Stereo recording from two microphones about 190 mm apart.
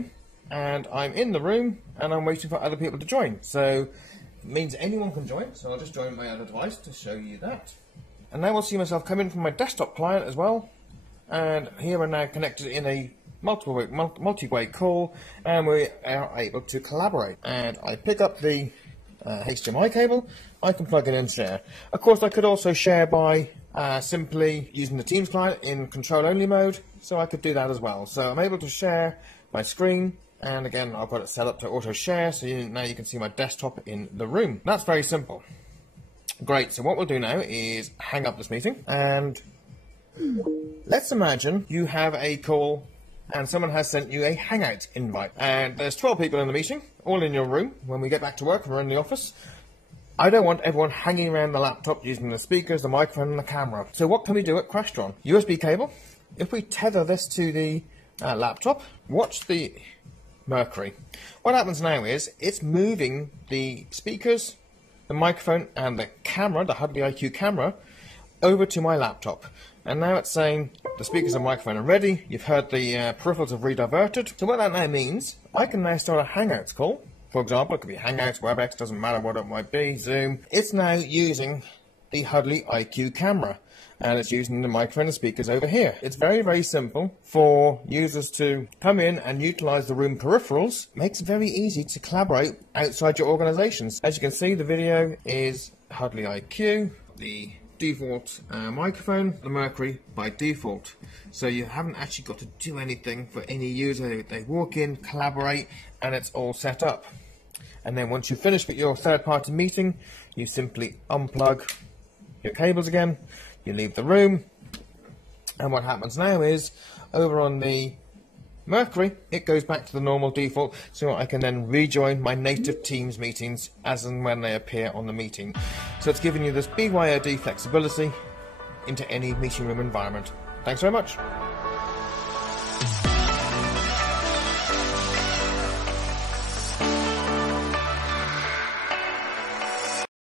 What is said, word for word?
and I'm in the room and I'm waiting for other people to join. So it means anyone can join, so I'll just join my other device to show you that. And now I'll see myself come in from my desktop client as well, and here we're now connected in a multiple multi-way call, and we are able to collaborate. And I pick up the uh, H D M I cable, I can plug it in and share. Of course I could also share by uh, simply using the Teams client in control only mode, so I could do that as well. So I'm able to share my screen, and again I've got it set up to auto share, so you, now you can see my desktop in the room. That's very simple. Great, so what we'll do now is hang up this meeting, and let's imagine you have a call and someone has sent you a Hangout invite, and there's twelve people in the meeting, all in your room. When we get back to work and we're in the office, I don't want everyone hanging around the laptop using the speakers, the microphone and the camera. So what can we do at Crestron? U S B cable. If we tether this to the uh, laptop, watch the Mercury. What happens now is it's moving the speakers, the microphone and the camera, the Huddly I Q camera, over to my laptop. And now it's saying the speakers and microphone are ready, you've heard the uh, peripherals have rediverted. So what that now means, I can now start a Hangouts call. For example, it could be Hangouts, WebEx, doesn't matter what it might be, Zoom. It's now using the Huddly I Q camera, and it's using the microphone and speakers over here. It's very, very simple for users to come in and utilize the room peripherals. It makes it very easy to collaborate outside your organizations. As you can see, the video is Huddly I Q, the default uh, microphone, the Mercury by default. So you haven't actually got to do anything for any user. They walk in, collaborate, and it's all set up. And then once you finish with your third-party meeting, you simply unplug your cables again, you leave the room, and what happens now is over on the Mercury it goes back to the normal default, so I can then rejoin my native Teams meetings as and when they appear on the meeting. So it's giving you this B Y O D flexibility into any meeting room environment. Thanks very much.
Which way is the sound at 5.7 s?
65° right (ahead or behind).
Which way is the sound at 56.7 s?
15° right (ahead or behind).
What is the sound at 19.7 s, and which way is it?
A man's voice, 35° right (ahead or behind).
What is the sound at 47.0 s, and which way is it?
Speech, centre (ahead or behind).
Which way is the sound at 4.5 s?
35° right (ahead or behind).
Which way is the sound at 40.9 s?
20° right (ahead or behind).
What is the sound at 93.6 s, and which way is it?
Speech, 15° left (ahead or behind).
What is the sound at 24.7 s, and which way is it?
Speech, 15° left (ahead or behind).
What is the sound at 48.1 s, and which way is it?
Speech, 15° left (ahead or behind).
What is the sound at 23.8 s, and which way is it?
Speech, centre (ahead or behind).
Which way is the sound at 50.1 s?
10° left (ahead or behind).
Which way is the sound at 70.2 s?
Centre (ahead or behind).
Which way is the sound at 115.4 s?
15° left (ahead or behind).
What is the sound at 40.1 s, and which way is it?
Music, 15° right (ahead or behind).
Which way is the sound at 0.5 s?
Centre (ahead or behind).